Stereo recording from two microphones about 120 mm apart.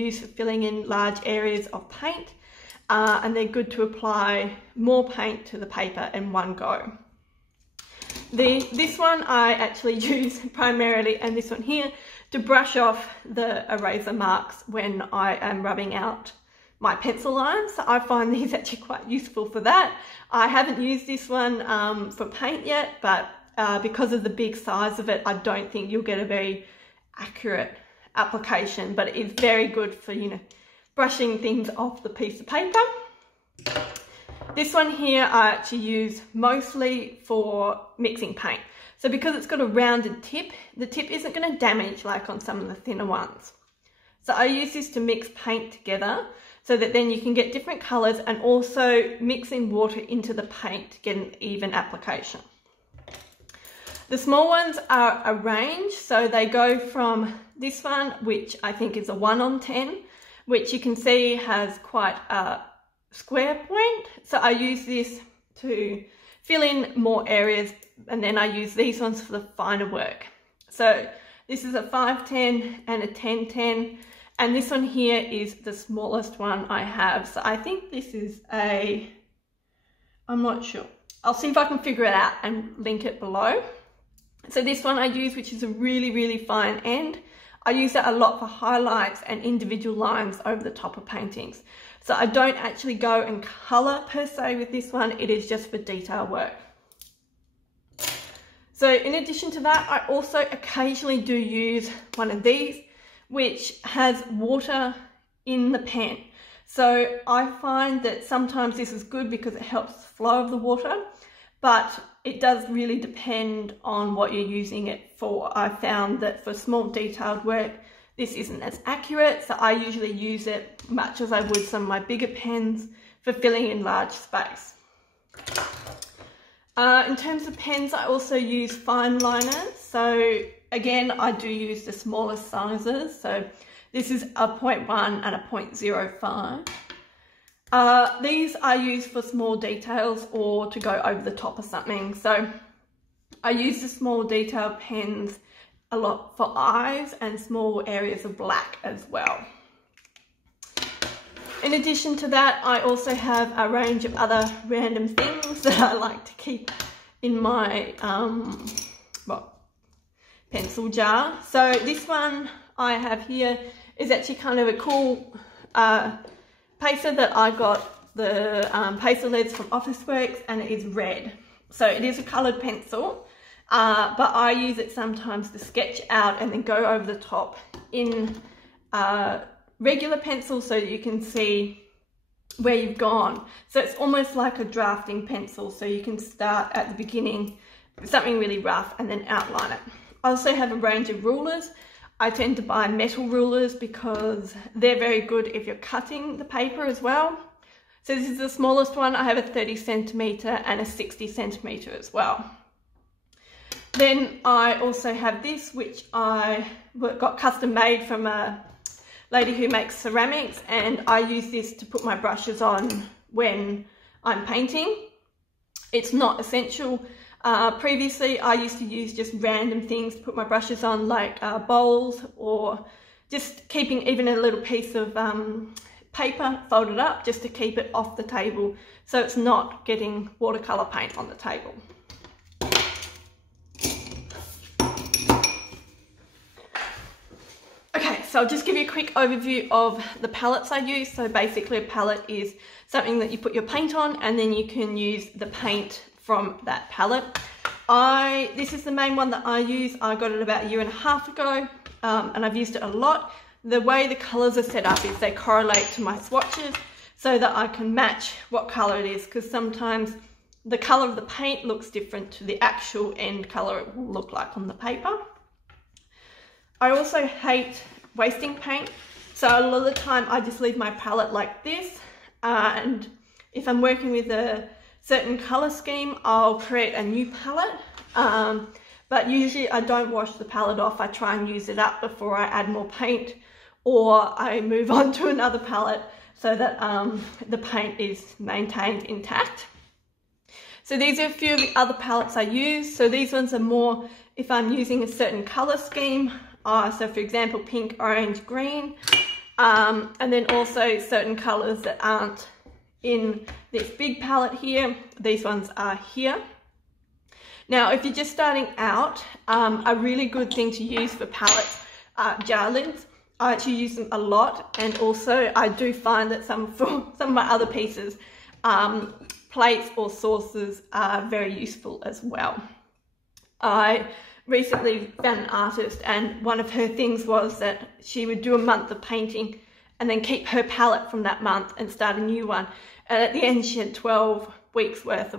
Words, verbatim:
used for filling in large areas of paint, uh, and they're good to apply more paint to the paper in one go. The, this one I actually use primarily, and this one here, to brush off the eraser marks when I am rubbing out my pencil lines. So I find these actually quite useful for that. I haven't used this one um, for paint yet, but uh, because of the big size of it, I don't think you'll get a very accurate application, but it is very good for, you know, brushing things off the piece of paper. This one here I actually use mostly for mixing paint. So because it's got a rounded tip, the tip isn't going to damage like on some of the thinner ones. So I use this to mix paint together so that then you can get different colours and also mixing water into the paint to get an even application. The small ones are a range, so they go from this one, which I think is a one on ten, which you can see has quite a square point. So I use this to fill in more areas, and then I use these ones for the finer work. So this is a five ten and a ten ten, and this one here is the smallest one I have. So I think this is a, I'm not sure. I'll see if I can figure it out and link it below. So this one I use, which is a really, really fine end. I use that a lot for highlights and individual lines over the top of paintings. So I don't actually go and colour per se with this one, it is just for detail work. So in addition to that, I also occasionally do use one of these, which has water in the pen. So I find that sometimes this is good because it helps the flow of the water, but it does really depend on what you're using it for. I found that for small detailed work, this isn't as accurate, so I usually use it much as I would some of my bigger pens for filling in large space. Uh, in terms of pens, I also use fine liners. So again, I do use the smallest sizes. So this is a point one and a point zero five. Uh, these I use for small details or to go over the top of something. So I use the small detail pens a lot for eyes and small areas of black as well. In addition to that, I also have a range of other random things that I like to keep in my um, well, pencil jar. So this one I have here is actually kind of a cool uh, pacer that I got the um, pacer leads from Officeworks, and it is red. So it is a coloured pencil. Uh, but I use it sometimes to sketch out and then go over the top in uh, regular pencil so you can see where you've gone. So it's almost like a drafting pencil, so you can start at the beginning with something really rough and then outline it. I also have a range of rulers. I tend to buy metal rulers because they're very good if you're cutting the paper as well. So this is the smallest one. I have a thirty centimeter and a sixty centimeter as well. Then I also have this, which I got custom made from a lady who makes ceramics, and I use this to put my brushes on when I'm painting. It's not essential. Uh, previously, I used to use just random things to put my brushes on, like uh, bowls, or just keeping even a little piece of um, paper folded up just to keep it off the table so it's not getting watercolor paint on the table. So I'll just give you a quick overview of the palettes I use. So basically a palette is something that you put your paint on and then you can use the paint from that palette. I, this is the main one that I use. I got it about a year and a half ago um, and I've used it a lot. The way the colours are set up is they correlate to my swatches so that I can match what colour it is, because sometimes the colour of the paint looks different to the actual end colour it will look like on the paper. I also hate wasting paint, so a lot of the time I just leave my palette like this, uh, and if I'm working with a certain color scheme I'll create a new palette, um, but usually I don't wash the palette off. I try and use it up before I add more paint, or I move on to another palette so that um, the paint is maintained intact. So these are a few of the other palettes I use. So these ones are more if I'm using a certain color scheme. Uh, so for example, pink, orange, green, um, and then also certain colors that aren't in this big palette here. These ones are here. Now, if you're just starting out, um, a really good thing to use for palettes are jar lids. I actually use them a lot, and also I do find that some, for some of my other pieces, um, plates or saucers are very useful as well. I recently found an artist, and one of her things was that she would do a month of painting and then keep her palette from that month and start a new one, and at the end she had twelve weeks worth of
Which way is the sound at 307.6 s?
5° left (ahead or behind).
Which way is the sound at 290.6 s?
10° left (ahead or behind).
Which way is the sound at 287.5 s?
15° left (ahead or behind).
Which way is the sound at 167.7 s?
20° left (ahead or behind).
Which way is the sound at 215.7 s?
10° left (ahead or behind).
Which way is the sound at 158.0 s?
25° left (ahead or behind).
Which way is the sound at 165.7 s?
10° left (ahead or behind).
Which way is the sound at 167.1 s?
20° left (ahead or behind).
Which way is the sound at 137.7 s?
15° left (ahead or behind).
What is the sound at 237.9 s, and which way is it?
A woman's voice, centre (ahead or behind).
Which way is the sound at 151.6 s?
25° left (ahead or behind).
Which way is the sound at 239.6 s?
Centre (ahead or behind).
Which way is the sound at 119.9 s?
30° left (ahead or behind).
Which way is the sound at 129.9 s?
15° left (ahead or behind).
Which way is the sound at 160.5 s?
10° left (ahead or behind).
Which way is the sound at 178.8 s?
15° left (ahead or behind).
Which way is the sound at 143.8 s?
15° left (ahead or behind).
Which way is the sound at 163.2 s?
30° left (ahead or behind).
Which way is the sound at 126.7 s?
30° left (ahead or behind).